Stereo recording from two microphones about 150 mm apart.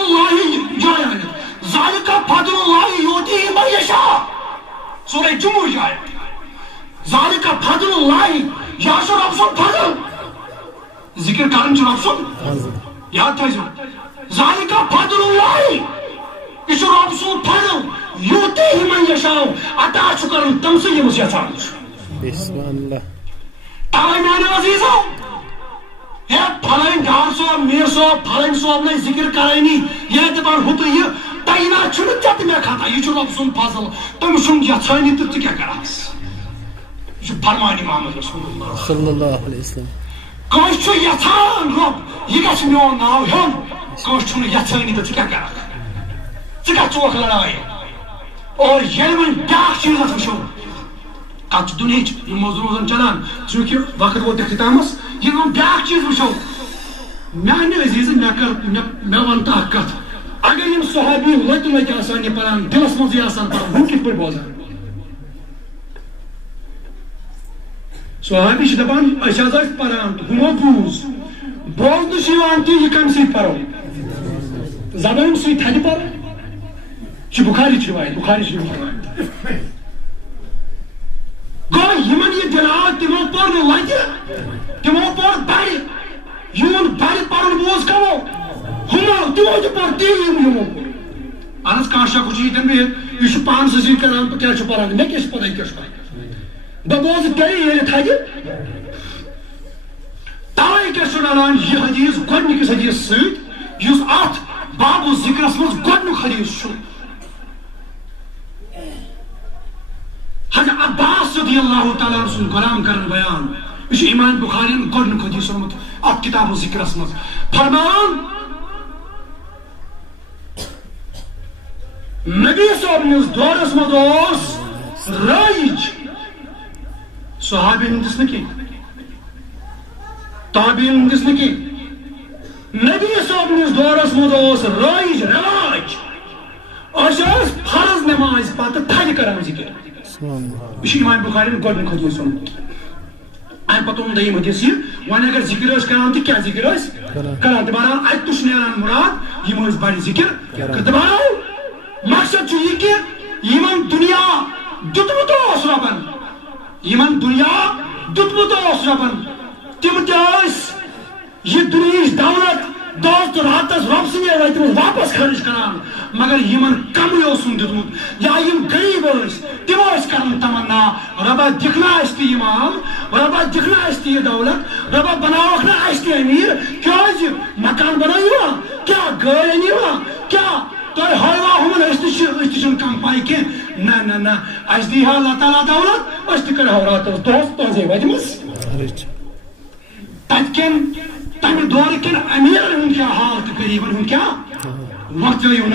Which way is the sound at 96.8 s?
50° right (ahead or behind).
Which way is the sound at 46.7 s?
40° right (ahead or behind).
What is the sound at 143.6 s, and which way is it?
A man's voice, 50° right (ahead or behind).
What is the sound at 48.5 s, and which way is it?
A man's voice, 40° right (ahead or behind).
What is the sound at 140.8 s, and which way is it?
A man's voice, 50° right (ahead or behind).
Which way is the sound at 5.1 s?
40° right (ahead or behind).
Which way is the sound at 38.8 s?
90° right.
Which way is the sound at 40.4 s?
40° right (ahead or behind).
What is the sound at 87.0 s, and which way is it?
Music, 50° right (ahead or behind).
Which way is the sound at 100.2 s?
50° right (ahead or behind).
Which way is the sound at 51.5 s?
40° right (ahead or behind).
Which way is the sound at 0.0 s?
40° right (ahead or behind).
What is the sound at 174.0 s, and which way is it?
A man's voice, 50° right (ahead or behind).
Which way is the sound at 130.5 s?
45° right (ahead or behind).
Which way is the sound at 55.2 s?
35° right (ahead or behind).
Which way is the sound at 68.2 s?
55° right (ahead or behind).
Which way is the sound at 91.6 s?
50° right (ahead or behind).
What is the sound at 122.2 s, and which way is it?
A man's voice, 50° right (ahead or behind).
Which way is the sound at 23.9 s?
40° right (ahead or behind).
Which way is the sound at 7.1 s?
35° right (ahead or behind).